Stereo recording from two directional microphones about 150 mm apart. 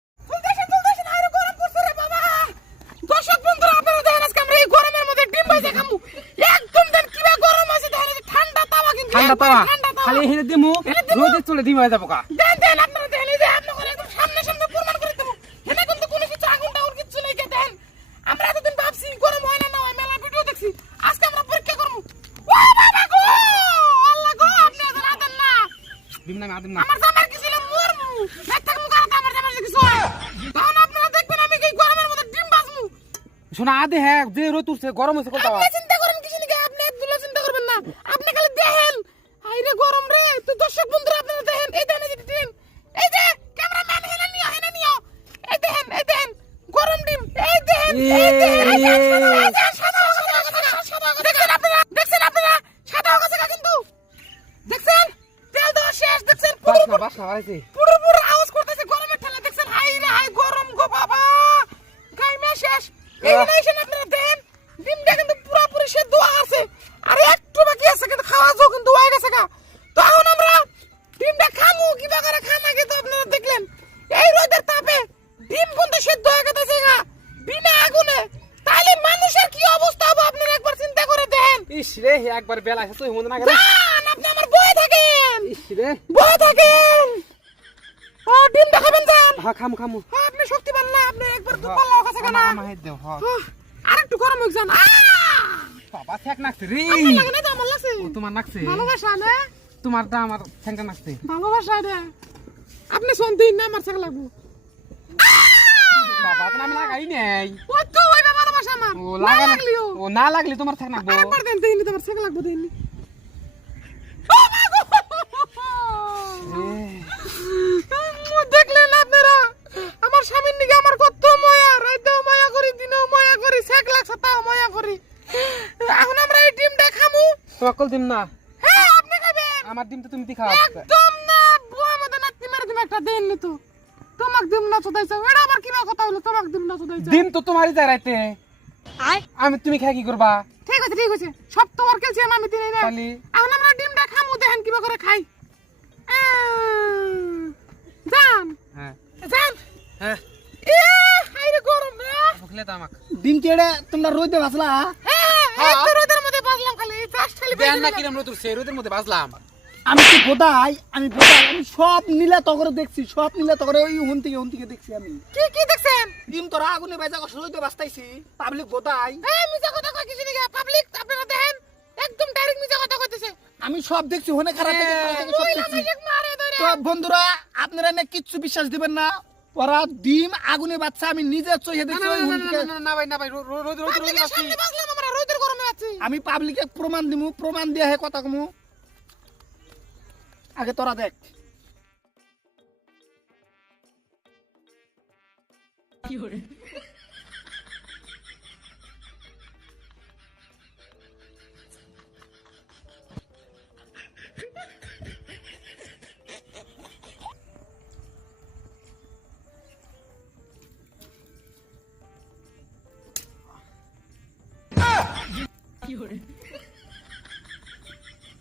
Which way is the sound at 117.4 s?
40° left (ahead or behind).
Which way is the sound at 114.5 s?
15° left (ahead or behind).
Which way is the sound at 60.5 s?
40° left (ahead or behind).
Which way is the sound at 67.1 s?
25° left (ahead or behind).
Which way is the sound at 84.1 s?
40° left (ahead or behind).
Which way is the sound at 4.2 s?
50° left (ahead or behind).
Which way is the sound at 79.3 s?
5° left (ahead or behind).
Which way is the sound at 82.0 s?
10° left (ahead or behind).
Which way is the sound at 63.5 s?
50° left (ahead or behind).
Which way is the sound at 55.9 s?
40° left (ahead or behind).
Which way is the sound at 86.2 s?
40° left (ahead or behind).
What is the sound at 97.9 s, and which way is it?
Speech, 15° left (ahead or behind).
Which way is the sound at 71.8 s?
60° left (ahead or behind).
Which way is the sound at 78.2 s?
35° left (ahead or behind).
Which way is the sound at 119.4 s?
45° left (ahead or behind).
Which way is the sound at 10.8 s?
50° left (ahead or behind).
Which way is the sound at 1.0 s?
20° left (ahead or behind).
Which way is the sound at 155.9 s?
10° left (ahead or behind).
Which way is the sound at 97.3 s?
45° left (ahead or behind).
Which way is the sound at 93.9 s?
15° left (ahead or behind).